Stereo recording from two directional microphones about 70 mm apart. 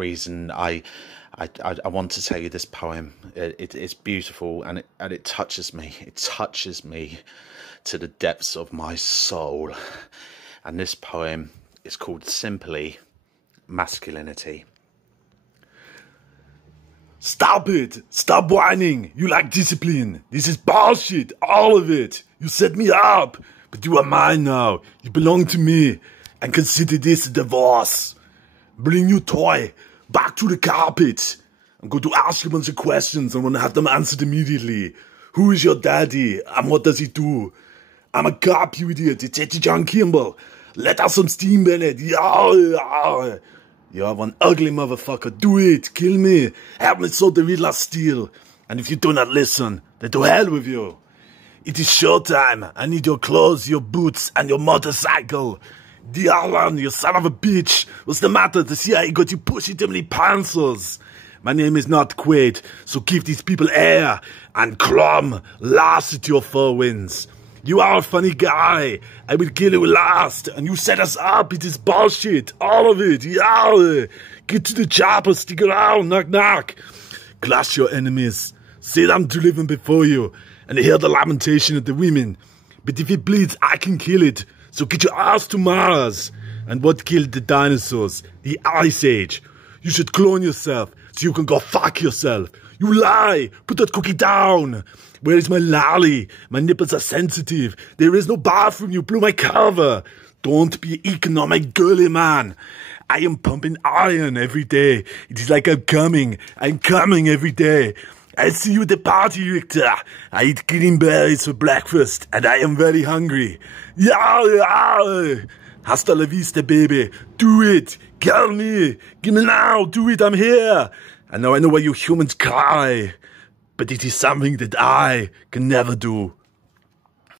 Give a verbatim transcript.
reason I, I, I want to tell you this poem. It, it, it's beautiful, and it, and it touches me. It touches me to the depths of my soul. And this poem is called Simply Masculinity. Stop it! Stop whining! You lack discipline! This is bullshit! All of it! You set me up! But you are mine now! You belong to me! And consider this a divorce! Bring your toy back to the carpet! I'm going to ask you a bunch of questions. I'm going to have them answered immediately. Who is your daddy? And what does he do? I'm a cop, you idiot! It's Eddie John Kimball! Let out some steam, Bennett! Yeah, yeah. You're one ugly motherfucker. Do it. Kill me. Help me so the Riddler steal. And if you do not listen, then to hell with you. It is showtime. I need your clothes, your boots, and your motorcycle. Dialan, you son of a bitch. What's the matter? The C I A got you pushing too many pencils. My name is not Quaid, so give these people air. And Crom, last at your four wins. You are a funny guy. I will kill you last. And you set us up. It is bullshit. All of it. Yeah. Get to the chopper. Stick around. Knock, knock. Clash your enemies. Say them to living before you. And hear the lamentation of the women. But if it bleeds, I can kill it. So get your ass to Mars. And what killed the dinosaurs? The Ice Age. You should clone yourself so you can go fuck yourself. You lie. Put that cookie down. Where is my lolly? My nipples are sensitive. There is no bathroom. You blew my cover. Don't be economic girly man. I am pumping iron every day. It is like I'm coming. I'm coming every day. I see you at the party, Richter. I eat green berries for breakfast, and I am very hungry. Yeah, yeah. Hasta la vista, baby. Do it. Kill me. Give me now. Do it. I'm here. And now I know why you humans cry. But it is something that I can never do.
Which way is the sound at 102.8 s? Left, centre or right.
Right.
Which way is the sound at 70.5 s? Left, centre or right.
Right.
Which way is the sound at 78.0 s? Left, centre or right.
Right.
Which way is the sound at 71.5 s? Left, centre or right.
Right.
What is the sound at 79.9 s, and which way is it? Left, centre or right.
Speech, centre.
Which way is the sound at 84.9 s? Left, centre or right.
Right.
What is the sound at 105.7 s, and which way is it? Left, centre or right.
Speech, right.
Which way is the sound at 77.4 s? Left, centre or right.
Right.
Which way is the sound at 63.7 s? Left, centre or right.
Right.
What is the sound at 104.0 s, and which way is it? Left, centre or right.
Speech, right.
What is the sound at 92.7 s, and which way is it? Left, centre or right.
Speech, right.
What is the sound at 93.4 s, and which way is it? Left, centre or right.
Speech, right.